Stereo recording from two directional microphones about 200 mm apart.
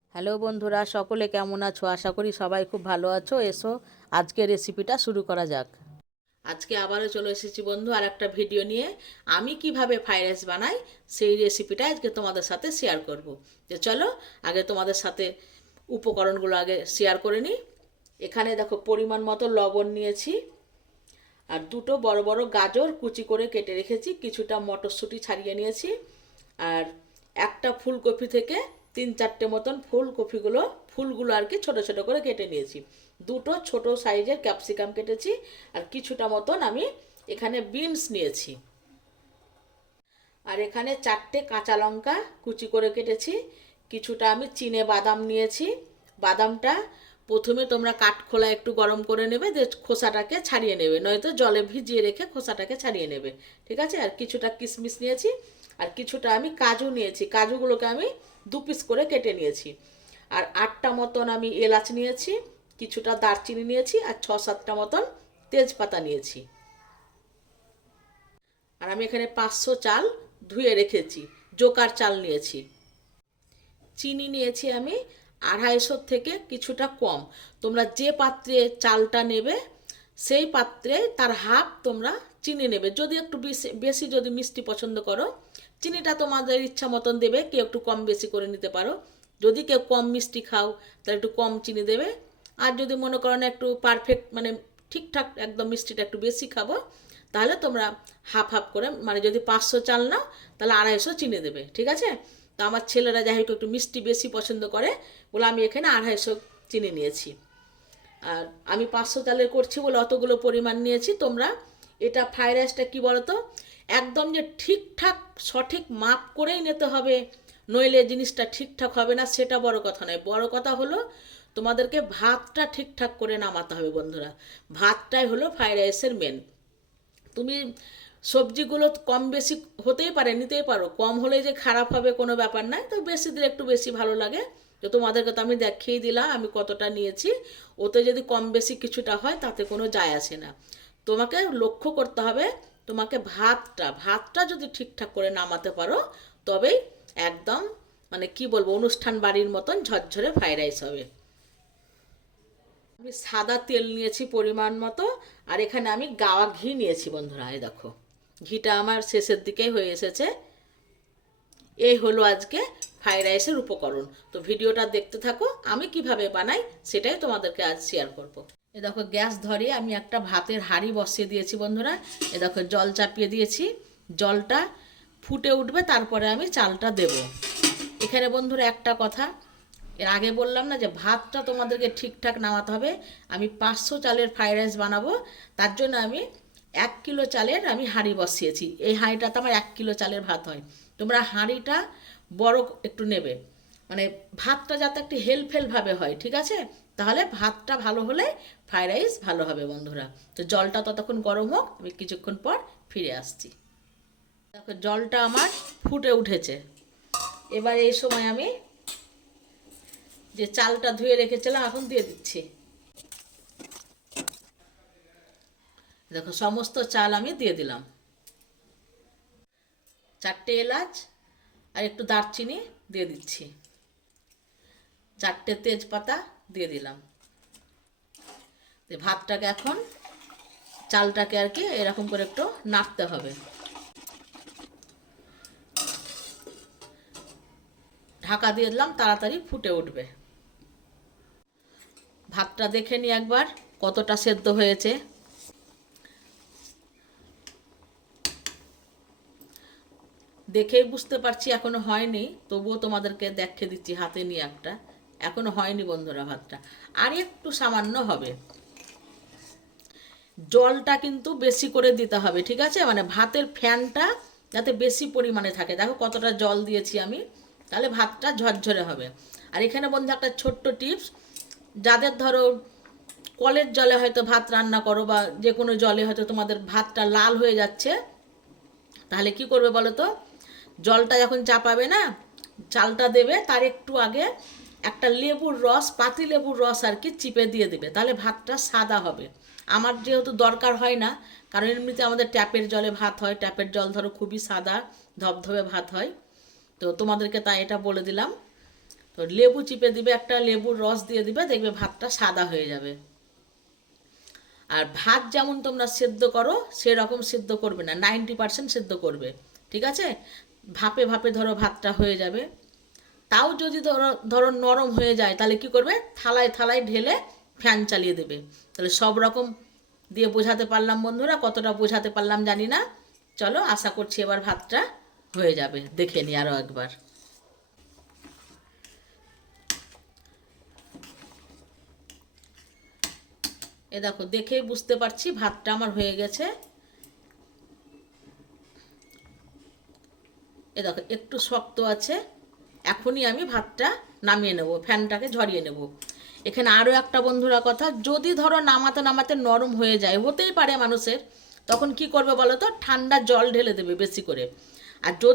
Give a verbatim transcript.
Hello বন্ধুরা, সকলে কেমন আছো? আশা করি সবাই খুব ভালো আছো। এসো আজকে রেসিপিটা শুরু করা যাক। আজকে আবারও চলে এসেছি বন্ধু আর একটা ভিডিও নিয়ে। আমি কিভাবে ফ্রাইড রাইস বানাই সেই রেসিপিটা আজকে তোমাদের সাথে শেয়ার করব। তো চলো আগে তোমাদের সাথে উপকরণগুলো আগে শেয়ার করে নিই। এখানে দেখো পরিমাণ মতো লবণ নিয়েছি, আর দুটো বড় বড় গাজর কুচি করে কেটে রেখেছি, কিছুটা মটরশুঁটি ছাড়িয়ে নিয়েছি, আর একটা ফুলকপি থেকে তিন চারটে মতন ফুলকপিগুলো ফুলগুলো আর কি ছোটো ছোটো করে কেটে নিয়েছি। দুটো ছোট সাইজের ক্যাপসিকাম কেটেছি, আর কিছুটা মতন আমি এখানে বিনস নিয়েছি, আর এখানে চারটে কাঁচা লঙ্কা কুচি করে কেটেছি। কিছুটা আমি চিনে বাদাম নিয়েছি। বাদামটা প্রথমে তোমরা কাঠখোলা একটু গরম করে নেবে, যে খোসাটাকে ছাড়িয়ে নেবে, নয়তো জলে ভিজিয়ে রেখে খোসাটাকে ছাড়িয়ে নেবে, ঠিক আছে। আর কিছুটা কিশমিশ নিয়েছি, আর কিছুটা আমি কাজু নিয়েছি। কাজুগুলোকে আমি দু পিস করে কেটে নিয়েছি। আর আটটা মতন আমি এলাচ নিয়েছি, কিছুটা দারচিনি নিয়েছি, আর ছ সাতটা মতন তেজপাতা নিয়েছি। আর আমি এখানে পাঁচশো চাল ধুয়ে রেখেছি, জোকার চাল নিয়েছি। চিনি নিয়েছি আমি আড়াইশো থেকে কিছুটা কম। তোমরা যে পাত্রে চালটা নেবে সেই পাত্রে তার হাফ তোমরা চিনি নেবে। যদি একটু বেশি বেশি যদি মিষ্টি পছন্দ করো, চিনিটা তোমাদের ইচ্ছা মতন দেবে, কেউ একটু কম বেশি করে নিতে পারো। যদি কেউ কম মিষ্টি খাও তাহলে একটু কম চিনি দেবে, আর যদি মনে করো না একটু পারফেক্ট মানে ঠিকঠাক একদম মিষ্টিটা একটু বেশি খাবো, তাহলে তোমরা হাফ হাফ করে, মানে যদি পাঁচশো চাল নাও তাহলে আড়াইশো চিনি দেবে, ঠিক আছে। তো আমার ছেলেরা যাই হোক একটু মিষ্টি বেশি পছন্দ করে বলে আমি এখানে আড়াইশো চিনি নিয়েছি। আর আমি পাঁচশো চালের করছি বলে অতগুলো পরিমাণ নিয়েছি। তোমরা এটা ফ্রাইড রাইসটা কী বলো তো, একদম যে ঠিকঠাক সঠিক মাপ করেই নিতে হবে, নইলে জিনিসটা ঠিকঠাক হবে না, সেটা বড় কথা নয়। বড় কথা হলো তোমাদেরকে ভাতটা ঠিকঠাক করে নামাতে হবে বন্ধুরা। ভাতটাই হলো ফ্রাইড রাইসের মেন। তুমি সবজিগুলো কম বেশি হতেই পারে, নিতেই পারো, কম হলে যে খারাপ হবে কোনো ব্যাপার নাই, তো বেশি দিলে একটু বেশি ভালো লাগে। তো তোমাদেরকে তো আমি দেখিয়ে দিলাম আমি কতটা নিয়েছি, ওতে যদি কম বেশি কিছুটা হয় তাতে কোনো যায় আসে না। তোমাকে লক্ষ্য করতে হবে, তোমাকে ভাতটা ভাতটা যদি ঠিকঠাক করে নামাতে পারো তবেই একদম মানে কি বলবো অনুষ্ঠান বাড়ির মতন ঝরঝরে ফ্রাইড রাইস হবে। আমি সাদা তেল নিয়েছি পরিমাণ মতো, আর এখানে আমি গাওয়া ঘি নিয়েছি বন্ধুরা। এই দেখো ঘিটা আমার শেষের দিকেই হয়ে এসেছে। এই হলো আজকে ফ্রাইড রাইসের উপকরণ। তো ভিডিওটা দেখতে থাকো, আমি কিভাবে বানাই সেটাই তোমাদেরকে আজ শেয়ার করব। এ দেখো গ্যাস ধরিয়ে আমি একটা ভাতের হাঁড়ি বসিয়ে দিয়েছি বন্ধুরা। এ দেখো জল চাপিয়ে দিয়েছি, জলটা ফুটে উঠবে, তারপরে আমি চালটা দেব। এখানে বন্ধুরা একটা কথা, এর আগে বললাম না যে ভাতটা তোমাদেরকে ঠিকঠাক নামাতে হবে। আমি পাঁচশো চালের ফ্রাইড রাইস বানাবো, তার জন্য আমি এক কিলো চালের আমি হাঁড়ি বসিয়েছি, এই হাঁড়িটাতে আমার এক কিলো চালের ভাত হয়। তোমরা হাঁড়িটা বড় একটু নেবে, মানে ভাতটা যাতে একটু হেলফেলভাবে হয়, ঠিক আছে? তাহলে ভাতটা ভালো হলে ফ্রাইড রাইস ভালো হবে বন্ধুরা। তো জলটা ততক্ষণ গরম হোক, আমি কিছুক্ষণ পর ফিরে আসছি। দেখো জলটা আমার ফুটে উঠেছে। এবার এই সময় আমি যে চালটা ধুয়ে রেখেছিলাম এখন দিয়ে দিচ্ছি। দেখো সমস্ত চাল আমি দিয়ে দিলাম। চারটে এলাচ আর একটু দারচিনি দিয়ে দিচ্ছি, চারটে তেজপাতা দিয়ে দিলাম। ভাতটাকে এখন চালটাকে আর কি এরকম করে একটু নাড়তে হবে। ঢাকা দিয়ে দিলাম, তাড়াতাড়ি ফুটে উঠবে। ভাতটা দেখে নি একবার কতটা সেদ্ধ হয়েছে। দেখেই বুঝতে পারছি এখনো হয়নি, তবুও তোমাদেরকে দেখে দিচ্ছি হাতে নিয়ে একটা। এখনো হয়নি বন্ধুরা ভাতটা, আর একটু সামান্য হবে। জলটা কিন্তু বেশি করে দিতে হবে, ঠিক আছে? মানে ভাতের ফ্যানটা যাতে বেশি পরিমাণে থাকে। দেখো কতটা জল দিয়েছি আমি, তাহলে ভাতটা ঝরঝরে হবে। আর এখানে বন্ধু একটা ছোট্ট টিপস, যাদের ধরো কলের জলে হয়তো ভাত রান্না করো বা যে কোনো জলে হয়তো তোমাদের ভাতটা লাল হয়ে যাচ্ছে, তাহলে কি করবে বলো তো? জলটা যখন চাপাবে না, চালটা দেবে তার একটু আগে একটা লেবুর রস, পাতি লেবুর রস আর কি চিপে দিয়ে দেবে, তাহলে ভাতটা সাদা হবে। আমার যেহেতু দরকার হয় না, কারণ এমনিতে আমাদের ট্যাপের জলে ভাত হয়, ট্যাপের জল ধরো খুবই সাদা ধবধবে ভাত হয়। তো তোমাদেরকে তাই এটা বলে দিলাম। তো লেবু চিপে দিবে, একটা লেবুর রস দিয়ে দিবে, দেখবে ভাতটা সাদা হয়ে যাবে। আর ভাত যেমন তোমরা সেদ্ধ করো সেরকম সেদ্ধ করবে না, নাইনটি পার্সেন্ট সেদ্ধ করবে, ঠিক আছে? ভাপে ভাপে ধরো ভাতটা হয়ে যাবে। তাও যদি ধরো ধরো নরম হয়ে যায়, তাহলে কি করবে? থালায় থালায় ঢেলে ফ্যান চালিয়ে দেবে। তাহলে সব রকম দিয়ে বোঝাতে পারলাম বন্ধুরা, কতটা বোঝাতে পারলাম জানি না। চলো, আশা করছি এবার ভাতটা হয়ে যাবে। দেখে নি আরও একবার। এ দেখো দেখেই বুঝতে পারছি ভাতটা আমার হয়ে গেছে। এ দেখো একটু শক্ত আছে, এখনই আমি ভাতটা নামিয়ে নেব, ফ্যানটাকে ঝরিয়ে নেব। এখানে আরও একটা বন্ধুরা কথা, যদি ধরো নামাতে নামাতে নরম হয়ে যায়, হতেই পারে মানুষের, তখন কি করবে বলো তো? ঠান্ডা জল ঢেলে দেবে বেশি করে। আর যদি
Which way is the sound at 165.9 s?
50° right (ahead or behind).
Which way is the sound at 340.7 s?
50° right (ahead or behind).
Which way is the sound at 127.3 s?
45° right (ahead or behind).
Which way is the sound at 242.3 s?
50° right (ahead or behind).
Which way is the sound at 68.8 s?
50° right (ahead or behind).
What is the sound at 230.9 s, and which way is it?
Speech, 50° right (ahead or behind).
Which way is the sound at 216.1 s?
50° right (ahead or behind).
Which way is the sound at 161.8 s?
45° right (ahead or behind).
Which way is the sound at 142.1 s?
50° right (ahead or behind).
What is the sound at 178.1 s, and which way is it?
Speech, 50° right (ahead or behind).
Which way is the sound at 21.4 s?
40° right (ahead or behind).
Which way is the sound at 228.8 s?
50° right (ahead or behind).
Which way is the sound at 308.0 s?
50° right (ahead or behind).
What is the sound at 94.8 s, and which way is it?
A woman's voice, 50° right (ahead or behind).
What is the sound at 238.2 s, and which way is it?
A woman's voice, 55° right (ahead or behind).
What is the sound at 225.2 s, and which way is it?
Speech, 50° right (ahead or behind).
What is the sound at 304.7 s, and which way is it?
Speech, 50° right (ahead or behind).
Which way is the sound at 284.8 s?
50° right (ahead or behind).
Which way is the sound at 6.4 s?
50° right (ahead or behind).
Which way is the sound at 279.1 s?
50° right (ahead or behind).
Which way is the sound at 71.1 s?
50° right (ahead or behind).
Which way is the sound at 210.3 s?
50° right (ahead or behind).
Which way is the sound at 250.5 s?
50° right (ahead or behind).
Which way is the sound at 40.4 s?
45° right (ahead or behind).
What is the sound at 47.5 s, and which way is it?
Speech, 50° right (ahead or behind).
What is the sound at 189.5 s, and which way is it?
Speech, 50° right (ahead or behind).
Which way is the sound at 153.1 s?
50° right (ahead or behind).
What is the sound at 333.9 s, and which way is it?
A woman's voice, 50° right (ahead or behind).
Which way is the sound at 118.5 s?
50° right (ahead or behind).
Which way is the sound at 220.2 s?
55° right (ahead or behind).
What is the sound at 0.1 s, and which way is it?
A man's voice, 15° right (ahead or behind).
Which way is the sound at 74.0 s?
50° right (ahead or behind).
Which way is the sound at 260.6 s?
50° right (ahead or behind).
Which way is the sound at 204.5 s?
50° right (ahead or behind).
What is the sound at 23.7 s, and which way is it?
Speech, 45° right (ahead or behind).